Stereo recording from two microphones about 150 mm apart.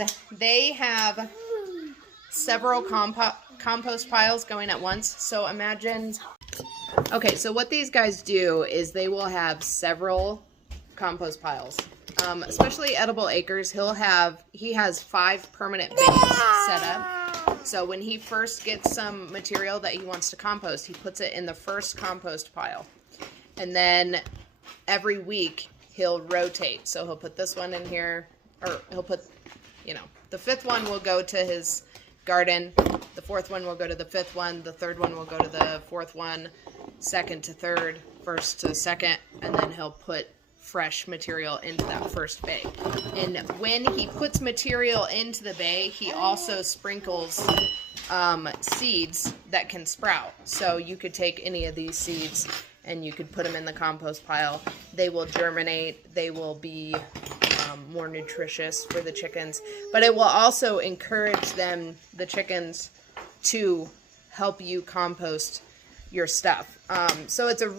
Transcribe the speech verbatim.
They have several compo compost piles going at once. So imagine, okay, so what these guys do is they will have several compost piles. Um, especially Edible Acres, he'll have, he has five permanent bins set up. So when he first gets some material that he wants to compost, he puts it in the first compost pile. And then every week he'll rotate. So he'll put this one in here, or he'll put, you know, the fifth one will go to his garden. The fourth one will go to the fifth one. The third one will go to the fourth one, second to third, first to second, and then he'll put fresh material into that first bay. And when he puts material into the bay, he also sprinkles um, seeds that can sprout. So you could take any of these seeds and you could put them in the compost pile. They will germinate. They will be um, more nutritious for the chickens. But it will also encourage them, the chickens, to help you compost your stuff. Um, so it's a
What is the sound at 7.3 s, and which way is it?
Speech, 20° left (ahead or behind).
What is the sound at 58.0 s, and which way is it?
Speech, 20° left (ahead or behind).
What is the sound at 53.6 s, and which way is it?
Speech, 20° left (ahead or behind).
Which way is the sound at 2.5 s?
20° left (ahead or behind).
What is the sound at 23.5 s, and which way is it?
Speech, 15° left (ahead or behind).